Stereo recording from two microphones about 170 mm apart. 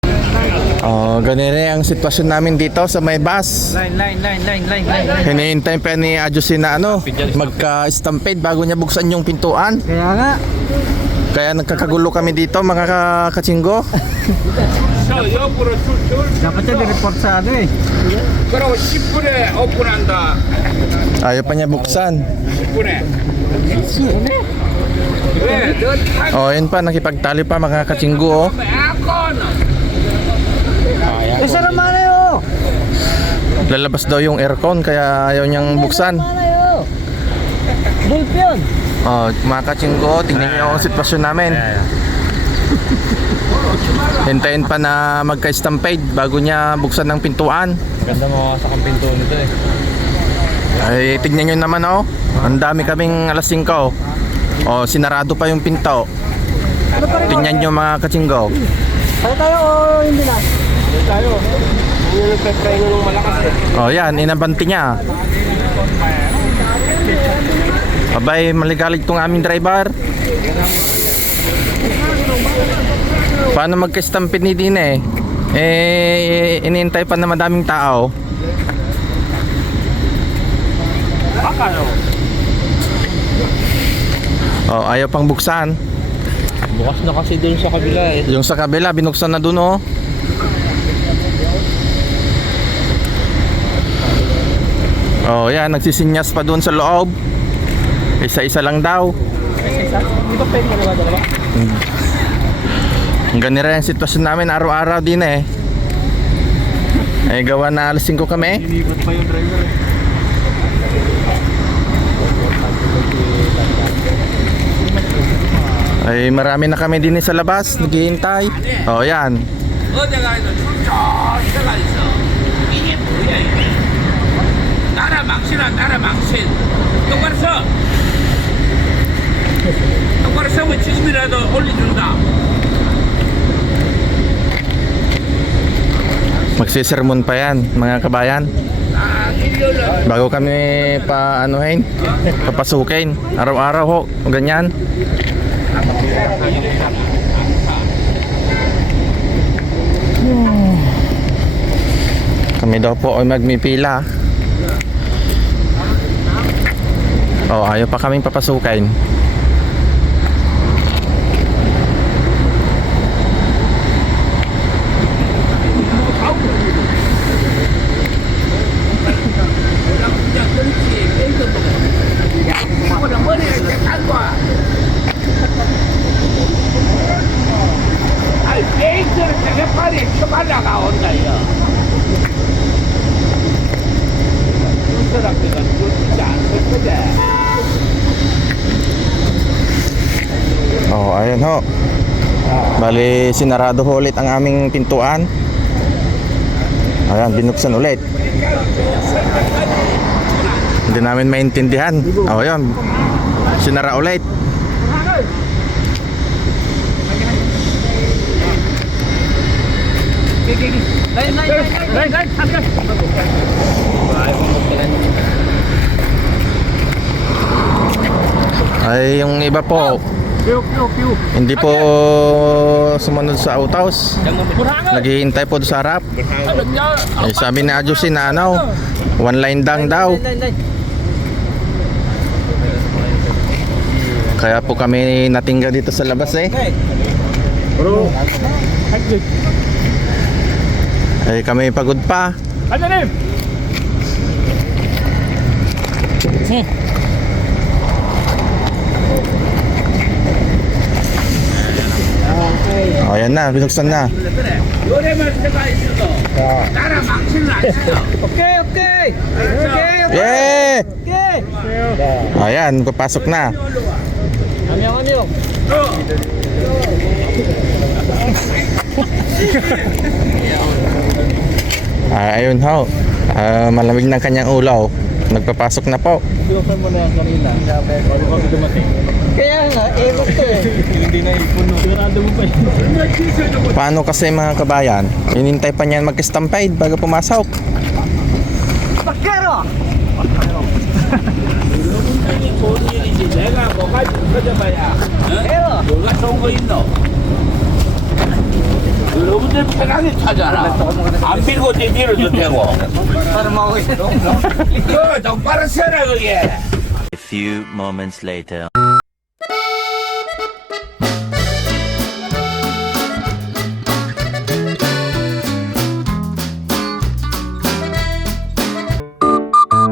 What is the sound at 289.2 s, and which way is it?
Speech, 25° right (ahead or behind).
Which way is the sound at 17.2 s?
20° left (ahead or behind).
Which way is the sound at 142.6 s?
15° right (ahead or behind).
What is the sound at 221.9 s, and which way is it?
Speech, 5° right (ahead or behind).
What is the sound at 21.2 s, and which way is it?
Speech, 20° right (ahead or behind).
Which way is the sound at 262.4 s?
Centre (ahead or behind).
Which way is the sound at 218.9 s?
15° right (ahead or behind).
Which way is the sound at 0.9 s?
20° right (ahead or behind).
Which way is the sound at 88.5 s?
15° right (ahead or behind).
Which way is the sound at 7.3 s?
55° right (ahead or behind).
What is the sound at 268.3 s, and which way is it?
Vehicle, 40° right (ahead or behind).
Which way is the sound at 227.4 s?
5° left (ahead or behind).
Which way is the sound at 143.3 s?
Centre (ahead or behind).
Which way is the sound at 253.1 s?
5° left (ahead or behind).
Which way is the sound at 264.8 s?
50° left (ahead or behind).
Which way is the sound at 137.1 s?
5° right (ahead or behind).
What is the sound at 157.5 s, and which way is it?
Speech, centre (ahead or behind).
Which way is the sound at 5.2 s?
10° right (ahead or behind).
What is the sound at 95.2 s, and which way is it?
Speech, 5° right (ahead or behind).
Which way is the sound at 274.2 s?
Centre (ahead or behind).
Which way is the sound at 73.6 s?
10° right (ahead or behind).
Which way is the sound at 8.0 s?
30° right (ahead or behind).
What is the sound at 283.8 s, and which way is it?
Speech, centre (ahead or behind).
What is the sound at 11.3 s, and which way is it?
Speech, 30° right (ahead or behind).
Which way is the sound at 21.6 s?
40° right (ahead or behind).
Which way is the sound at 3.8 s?
15° left (ahead or behind).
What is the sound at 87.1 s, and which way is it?
Speech, 40° left (ahead or behind).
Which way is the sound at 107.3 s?
5° left (ahead or behind).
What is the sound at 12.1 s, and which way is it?
Speech, 15° right (ahead or behind).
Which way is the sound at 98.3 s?
10° right (ahead or behind).